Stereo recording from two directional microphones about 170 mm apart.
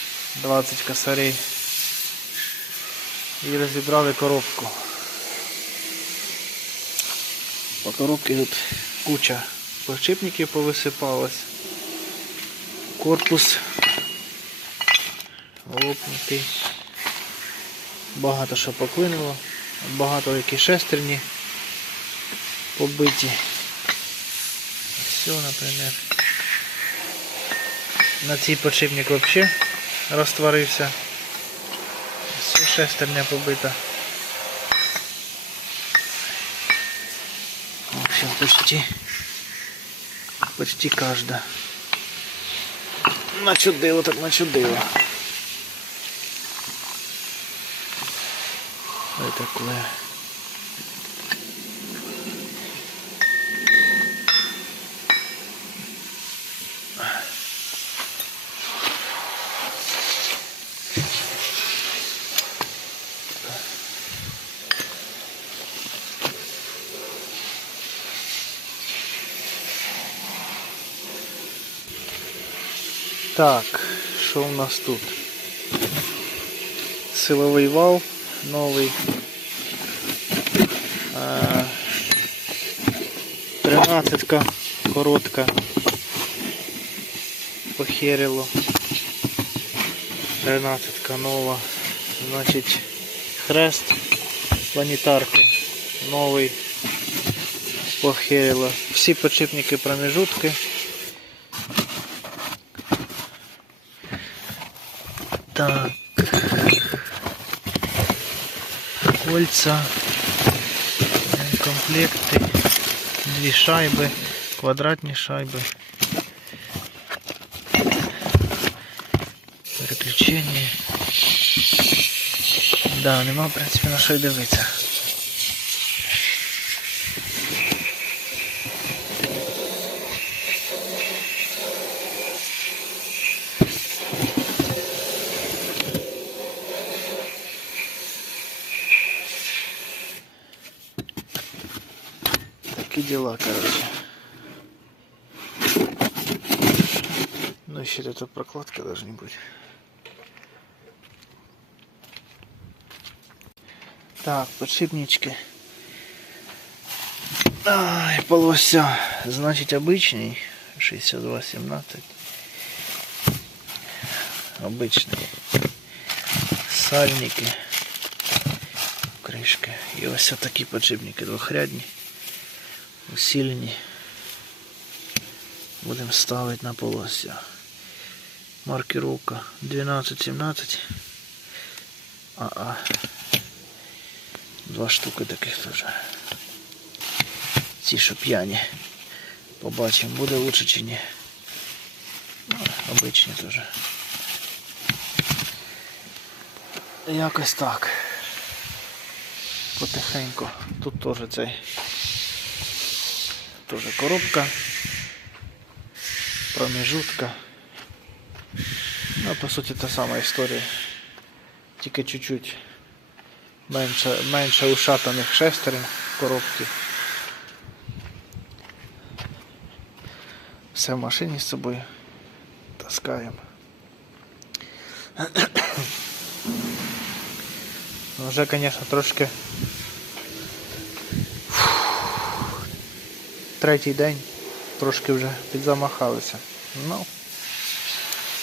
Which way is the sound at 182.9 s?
20° left (ahead or behind).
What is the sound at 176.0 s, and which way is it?
Speech, 30° left (ahead or behind).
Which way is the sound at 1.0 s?
10° left (ahead or behind).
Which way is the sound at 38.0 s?
20° left (ahead or behind).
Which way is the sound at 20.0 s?
20° left (ahead or behind).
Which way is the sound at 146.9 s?
45° left (ahead or behind).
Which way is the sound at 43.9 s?
5° left (ahead or behind).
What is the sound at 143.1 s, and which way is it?
Speech, 25° left (ahead or behind).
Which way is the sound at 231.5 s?
30° left (ahead or behind).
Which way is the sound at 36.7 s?
55° left (ahead or behind).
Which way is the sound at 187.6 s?
25° left (ahead or behind).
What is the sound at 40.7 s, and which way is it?
Speech, 20° left (ahead or behind).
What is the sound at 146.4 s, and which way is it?
Vehicle, 35° left (ahead or behind).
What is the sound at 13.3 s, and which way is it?
Cutlery, 10° left (ahead or behind).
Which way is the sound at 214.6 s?
Centre (ahead or behind).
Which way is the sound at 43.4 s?
25° left (ahead or behind).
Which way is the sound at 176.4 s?
15° left (ahead or behind).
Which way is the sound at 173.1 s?
20° left (ahead or behind).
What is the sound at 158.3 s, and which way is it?
Speech, 10° right (ahead or behind).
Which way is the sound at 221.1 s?
20° left (ahead or behind).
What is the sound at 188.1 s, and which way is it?
Speech, 20° left (ahead or behind).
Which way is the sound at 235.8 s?
Centre (ahead or behind).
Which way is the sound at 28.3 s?
5° right (ahead or behind).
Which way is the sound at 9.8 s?
Centre (ahead or behind).